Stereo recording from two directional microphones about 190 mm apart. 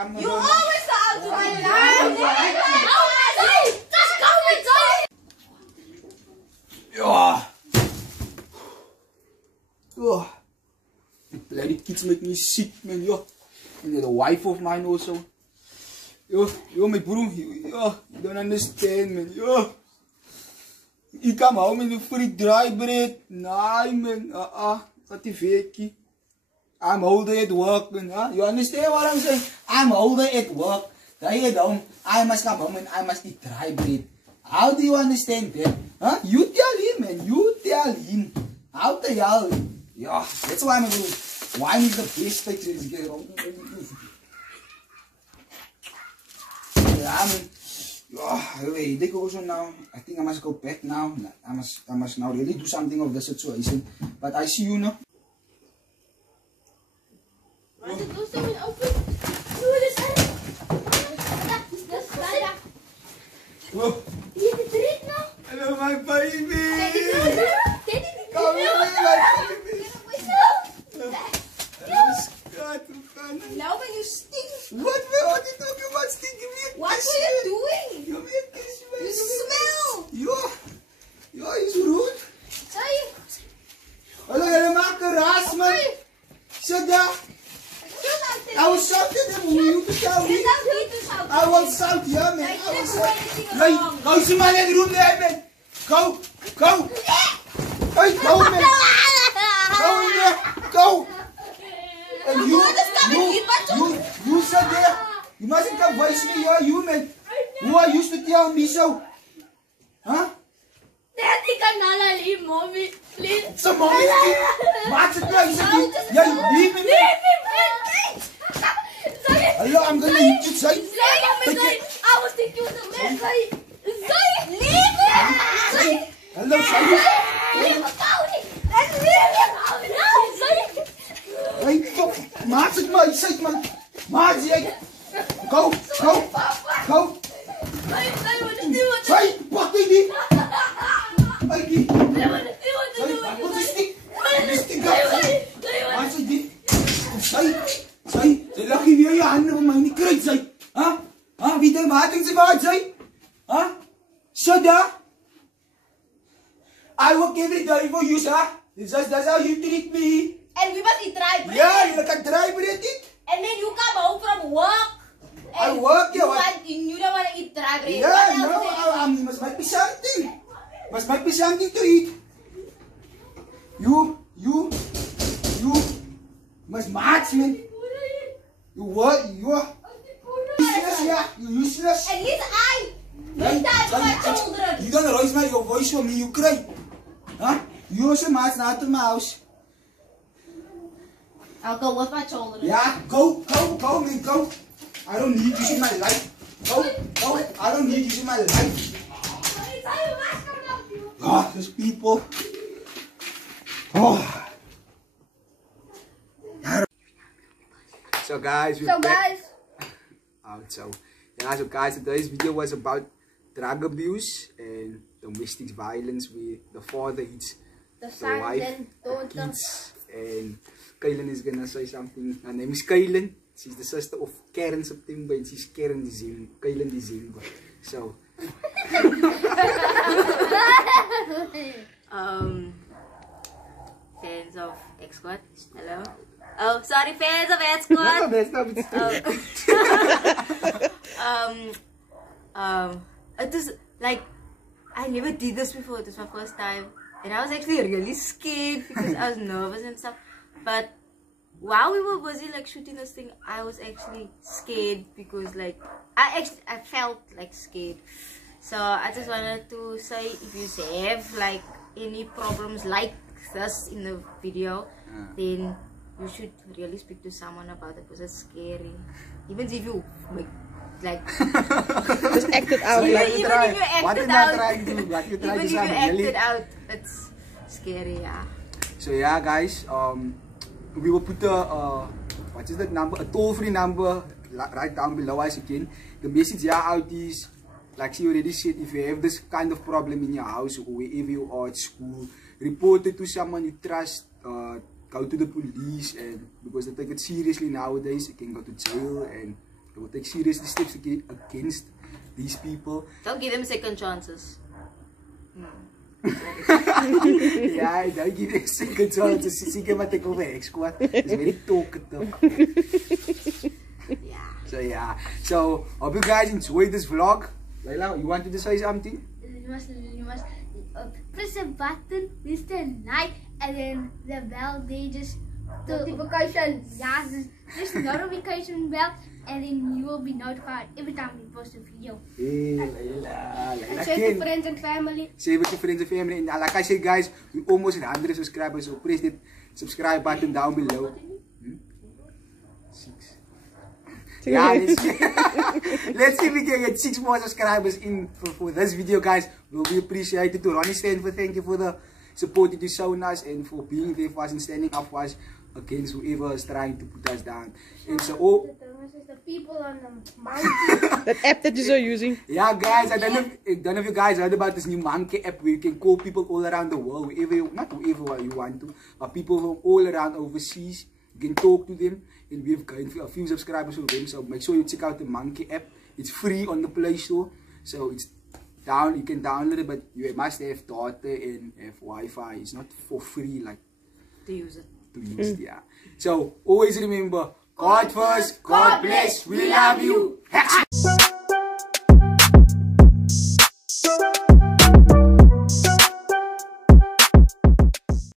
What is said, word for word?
You always out to my life. Just go and die. Yeah. Oh. Bloody kids make me sick, man. Yo. And the wife of mine also. Yo, yo, my bro. Yo, you don't understand, man. Yo. You come home and you free dry bread. Nah, man. Uh uh. What the fuck? I'm older at work, man. Huh? You understand what I'm saying? I'm older at work. They at home. I must come home and I must eat dry bread. How do you understand that? Huh? You tell him, man. You tell him. How the hell? Yeah, that's why I'm going to do. Wine is the best thing to get on. Yeah, I mean, yeah, wait, they go so now. I think I must go back now. I must, I must now really do something of the situation. But I see you now. Maar het was zo in open. Doe het eens. Dat is waar. Wow. Hier de drie nog. Hello my baby. Kijk die kom hier my baby. Skat, now when you stink. What are you talking about stinking me? What are you doing? You make this. You smell. You. You is rude. Sorry. Hallo, jullie maken raas man. Sit down. I will shout at them when you tell me. I will shout, yeah, man. I will shout. Hey, go see my little room there, man. Go, go. Hey, go, man. Go in there, go. And you, you, you, you sit there. You mustn't come voice me, yeah, you, man. Who are used to tell me so? Huh? Daddy can not leave mommy, please. Some mommy, what's it like? Yeah, you leave me, man. Hello, I'm gonna eat you, Zay. I was thinking you was a man, Zay. Zay, leave me! Hello, Zay. Leave me, Zay. Leave me, Zay. Hey, fuck. Maat het maar, zeg man. Maat, jij. Go, go, go. Zay, pak die die. Hey, die. Zay, wat is die? Wat is die guy? Maat, zeg die. Zay. Zay, ze lag hier weer je handen om mij in die kruid, Zay. Huh? Huh? Wie denkt wat denkt ze wat, Zay? Huh? Sit daar. I work every day for you, sir. That's, that's how you treat me. And we must eat dry bread. Yeah, you can dry bread eat. And then you come home from work. I work, yeah. You, want, you don't want to eat dry bread. Yeah, no, I, I must might be something. Must might be something to eat. You, you, you must match me. You what? You are useless, yeah. You useless. At least I. Right? That my children. You don't raise my your voice for me. You cry. Huh? You also must not to my house. I'll go with my children. Yeah, go, go, go, man, go. I don't need you in my life. Go, go. I don't need you in my life. Ah, oh, these people. Oh. So guys, we're so back. guys. Oh, so yeah, so guys, today's video was about drug abuse and domestic violence, where the father hits the, the wife, the kids, and Kaylin is gonna say something. Her name is Kaylin. She's the sister of Karen September, and she's Karen December. Kaylin December. So. um. Fans of X Squad, hello. Oh, sorry, fans of X Squad. um, um, it was like I never did this before. It was my first time, and I was actually really scared because I was nervous and stuff. But while we were busy like shooting this thing, I was actually scared because like I actually I felt like scared. So I just wanted to say, if you have like any problems like this in the video, uh. then you should really speak to someone about it because it's scary. Even if you like, like just act it out. Even, like even if you act it out, like you even if you act really? it out, it's scary. Yeah. So yeah, guys, um, we will put a uh, what is that number? A toll-free number right down below as you can. The message here out is, like she already said, if you have this kind of problem in your house or wherever you are at school, report it to someone you trust. Uh, Go to the police, and because they take it seriously nowadays, you can go to jail and they will take serious steps against these people. Don't give them second chances. No. Yeah, don't give them second chances. See, can I take over X Squad? It's very talkative. Yeah. So yeah. So hope you guys enjoyed this vlog. Laila, you wanted to say something? You must, you must uh, press a button, press the like. And then the bell, they just notifications. Yeah, just, just notification bell, and then you will be notified every time we post a video. Hey, Laila, Laila. Share to friends and family. Share with your friends and family. And like I said, guys, we almost one hundred subscribers, so press that subscribe button down below. Hmm? Six. Yeah, let's see. Let's see if we can get six more subscribers in for, for this video, guys. We'll be appreciated. To Ronnie Stanford, thank you for the support that you shown us and for being there for us and standing up for us against whoever is trying to put us down. And so, oh, the people on the mountain. That app that you're using. Yeah, guys, I don't know if, I don't know if you guys heard about this new monkey app where you can call people all around the world, wherever you, not whoever you want to, but people from all around overseas. You can talk to them, and we have gained a few subscribers for them. So make sure you check out the monkey app. It's free on the Play Store, so it's down. You can download it, but you must have data and have Wi-Fi. It's not for free, like to use it. To use it, yeah. So always remember, God first, God bless. We love you.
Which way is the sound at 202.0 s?
Centre (ahead or behind).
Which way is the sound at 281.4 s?
5° right (ahead or behind).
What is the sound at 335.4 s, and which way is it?
Speech, centre (ahead or behind).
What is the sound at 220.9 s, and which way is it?
Speech, centre (ahead or behind).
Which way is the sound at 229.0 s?
5° left (ahead or behind).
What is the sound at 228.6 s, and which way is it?
Chuckle, 5° right (ahead or behind).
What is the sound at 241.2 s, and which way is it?
A woman's voice, 15° left (ahead or behind).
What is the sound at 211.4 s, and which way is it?
Speech, centre (ahead or behind).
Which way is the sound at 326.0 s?
10° right (ahead or behind).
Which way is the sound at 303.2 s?
15° left (ahead or behind).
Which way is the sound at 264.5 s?
10° left (ahead or behind).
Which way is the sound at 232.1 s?
15° left (ahead or behind).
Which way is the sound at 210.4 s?
Centre (ahead or behind).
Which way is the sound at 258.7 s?
10° left (ahead or behind).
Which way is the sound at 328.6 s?
5° left (ahead or behind).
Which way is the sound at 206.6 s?
Centre (ahead or behind).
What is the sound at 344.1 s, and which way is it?
Speech, centre (ahead or behind).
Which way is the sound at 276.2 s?
10° left (ahead or behind).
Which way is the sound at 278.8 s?
5° right (ahead or behind).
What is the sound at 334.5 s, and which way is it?
A woman's voice, 15° left (ahead or behind).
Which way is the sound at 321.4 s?
5° left (ahead or behind).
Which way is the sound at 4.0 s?
Centre (ahead or behind).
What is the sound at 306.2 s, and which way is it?
Speech, centre (ahead or behind).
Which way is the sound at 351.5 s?
Centre (ahead or behind).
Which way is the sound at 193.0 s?
Centre (ahead or behind).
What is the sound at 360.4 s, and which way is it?
Speech, 5° right (ahead or behind).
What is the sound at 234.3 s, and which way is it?
A woman's voice, 10° left (ahead or behind).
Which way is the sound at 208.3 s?
Centre (ahead or behind).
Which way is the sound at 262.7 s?
10° left (ahead or behind).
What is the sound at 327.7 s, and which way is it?
Speech, centre (ahead or behind).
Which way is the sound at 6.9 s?
5° right (ahead or behind).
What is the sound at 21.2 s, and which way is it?
Speech, 5° left (ahead or behind).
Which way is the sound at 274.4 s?
5° right (ahead or behind).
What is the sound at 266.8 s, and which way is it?
Speech, 10° left (ahead or behind).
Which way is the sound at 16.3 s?
Centre (ahead or behind).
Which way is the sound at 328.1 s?
5° left (ahead or behind).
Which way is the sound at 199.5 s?
Centre (ahead or behind).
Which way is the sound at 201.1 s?
5° right (ahead or behind).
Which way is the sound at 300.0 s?
15° right (ahead or behind).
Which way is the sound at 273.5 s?
10° left (ahead or behind).